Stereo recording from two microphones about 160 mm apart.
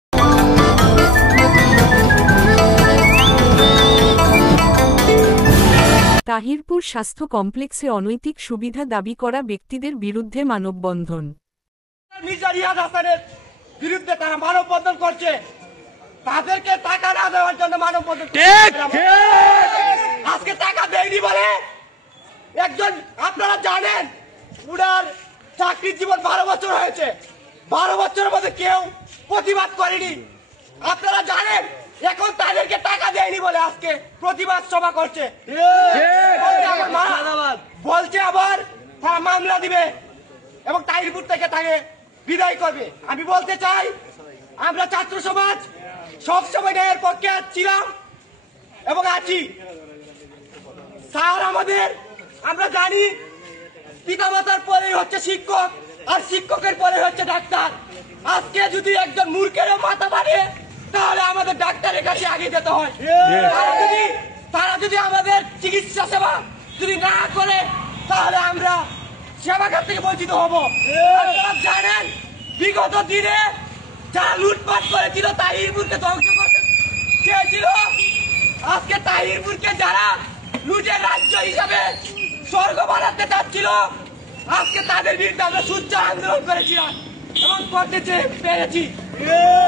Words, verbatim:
তাহিরপুর স্বাস্থ্য কমপ্লেক্সে অনৈতিক সুবিধা দাবি করা ব্যক্তিদের বিরুদ্ধে মানববন্ধন। মির্জা রিয়াদ হাসানের বিরুদ্ধে তারা মানববন্ধন করছে, তাদেরকে টাকা না দেওয়ার জন্য মানববন্ধন। আজকে টাকা দেয়নি বলে একজন, আপনারা জানেন উনার চাকরির জীবন বারো বছর হয়েছে, বারো বছরের মধ্যে কেউ প্রতিবাদ করেনি। আপনারা জানেন এখন তাদেরকে টাকা দেয়নি বলে আজকে প্রতিবাদ সভা করছে, বলছে আবার তারা মামলা দিবে এবং তাহিরপুর থেকে তাকে বিদায় করবে। আমি বলতে চাই আমরা ছাত্র সমাজ সবসময় ন্যায়ের পক্ষে ছিলাম এবং আছি। স্যার আমাদের, আমরা জানি পিতামাতার পরে হচ্ছে শিক্ষক আর শিক্ষকের পরে হচ্ছে ডাক্তার। আজকে যদি একজন মূর্খেরও মাথা বাড়ে তাহলে আমাদের ডাক্তারের কাছে আগে যেতে হয়। তারা যদি তারা যদি আমাদের চিকিৎসা সেবা যদি না করে তাহলে আমরা সেবাখাত থেকে বঞ্চিত হব। আপনারা জানেন বিগত দিনে যারা লুটপাট করেছিল, তাহিরপুরকে ধ্বংস করতে চেয়েছিল, আজকে তাহিরপুরকে যারা লুটের রাজ্য হিসাবে স্বর্গ বানাতে চাচ্ছিল, আজকে তাদের বিরুদ্ধে আমরা সুচ্চার আন্দোলন করেছিলাম এবং করতে পেরেছি।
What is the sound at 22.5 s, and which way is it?
A man's voice, centre (ahead or behind).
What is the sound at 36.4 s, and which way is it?
Speech, centre (ahead or behind).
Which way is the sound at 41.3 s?
Centre (ahead or behind).